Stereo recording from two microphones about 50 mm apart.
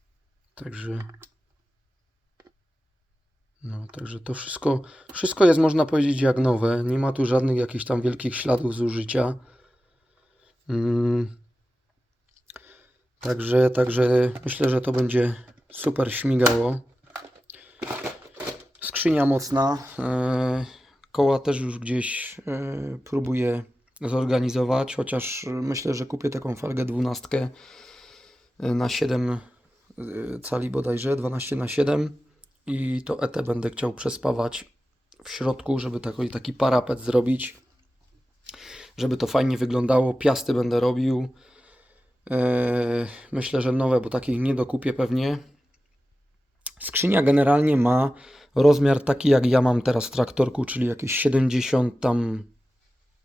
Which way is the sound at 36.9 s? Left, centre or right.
Right.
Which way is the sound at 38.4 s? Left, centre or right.
Centre.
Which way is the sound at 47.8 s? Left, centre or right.
Right.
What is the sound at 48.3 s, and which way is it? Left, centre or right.
Speech, centre.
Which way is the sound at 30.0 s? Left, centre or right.
Right.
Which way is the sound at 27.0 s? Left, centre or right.
Centre.